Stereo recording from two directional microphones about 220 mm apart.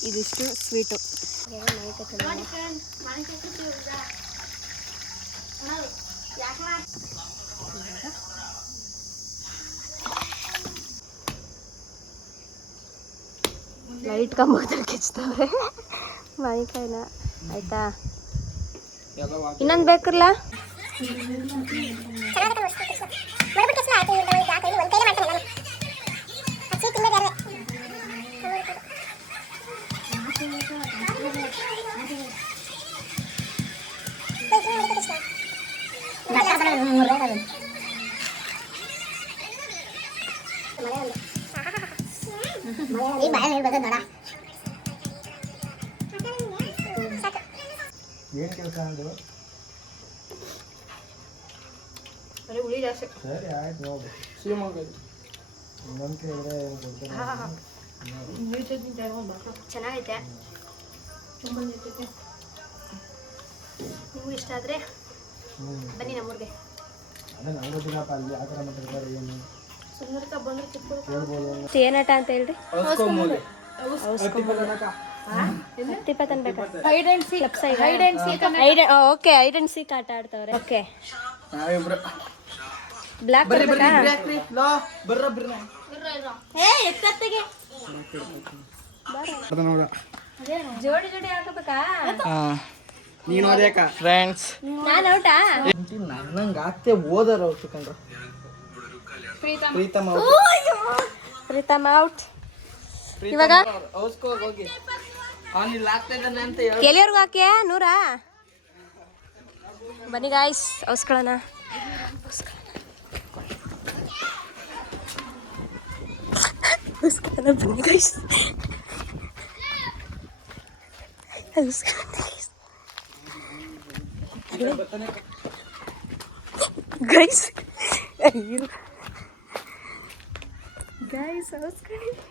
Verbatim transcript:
ಇದಿಷ್ಟು sweet. Light ಕಂಬದಲ್ಲಿ ಕಿಚ್ತವ್ರೆ ಮಾವಿನಕಾಯಿನ. ಆಯ್ತಾ, ಇನ್ನೊಂದು ಬೇಕಲ್ಲ? ಏನ್ ಕೆಲಸ ಅಂದು? ಅರೆ ಉಳಿ ಜಾಸ್ತಿ. ಸರಿ ಆಯ್ತು, ನೋಡಿ ಸೇಮ್ ಆಗಿದೆ. ಇನ್ನೊಂದು ಕೇಳಿದ್ರೆ ಏನು ಕೊಡ್ತಾರೆ? ಹಾ ಹಾ ನೀರು ಚಟ್ನಿ ತಗೊಂಡು ಚೆನ್ನಾಗೈತೆ, ತುಂಬ ಚೆನ್ನಾಗೈತೆ. ನಿಮ್ಗೆ ಇಷ್ಟ ಆದರೆ ಬನ್ನಿ ನಮ್ಮೂರಿಗೆ. ಅದೇ ನಂಗೆ ಗೊತ್ತಿಲ್ಲಪ್ಪ ಅಲ್ಲಿ ಆ ಥರ ಮಾಡ್ತಾರೆ. ಏನು ಸುಂದರಕ ಬಂದ್ರೆ ಚಿಕ್ಕ ಏನಟ ಅಂತ ಹೇಳ್ರಿ. ಓಕೆ, ಹೈಡ್ ಅಂಡ್ ಸೀಕ್ ಆಟ ಆಡ್ತವ್ರೆ. ಓಕೆ, ಬ್ಲಾಕ್ ಜೋಡಿ ಜೋಡಿ ಹಾಕಬೇಕಾ? ನೀನು ಅದೇಕ ಫ್ರೆಂಡ್ಸ್ ನಾನು ಔಟಾ? ನನ್ನಂಗ ಆಗ್ತೇ ಓದರ out ಕಂಡ್ರ. Preetham Preetham out. Preetham out. ಇವಾಗ ಔಸ್ಕೋ ಹೋಗಿ ಅವನು ಇಲ್ಲಿ ಆಗ್ತಾ ಇದ್ದಾನೆ ಅಂತ ಹೇಳಿ ಎಲ್ಲಿವರೆಗೂ ಹಾಕಿ ನೂರಾ. ಬನ್ನಿ ಗಾಯ್ಸ್ ಔಸ್ಕೊಳ್ಳೋಣ. ಔಸ್ಕೊಳ್ಳೋಣ ಬನ್ನಿ ಗಾಯ್ಸ್. ಗೈಸ್ ಅಯ್ಯೋ ಗೈಸ್ ಔಸ್ಕೊಳ್ಳಿ.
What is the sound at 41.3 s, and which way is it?
Sheep, centre (ahead or behind).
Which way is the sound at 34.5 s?
15° left (ahead or behind).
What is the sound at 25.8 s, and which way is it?
Music, centre (ahead or behind).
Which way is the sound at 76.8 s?
45° left (ahead or behind).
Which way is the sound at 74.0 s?
30° left (ahead or behind).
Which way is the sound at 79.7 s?
25° left (ahead or behind).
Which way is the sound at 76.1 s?
30° left (ahead or behind).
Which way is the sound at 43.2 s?
Centre (ahead or behind).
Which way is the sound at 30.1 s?
Centre (ahead or behind).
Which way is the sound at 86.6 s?
25° left (ahead or behind).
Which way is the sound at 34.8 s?
Centre (ahead or behind).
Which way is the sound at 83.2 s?
35° left (ahead or behind).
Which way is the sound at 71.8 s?
35° left (ahead or behind).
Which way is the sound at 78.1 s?
25° left (ahead or behind).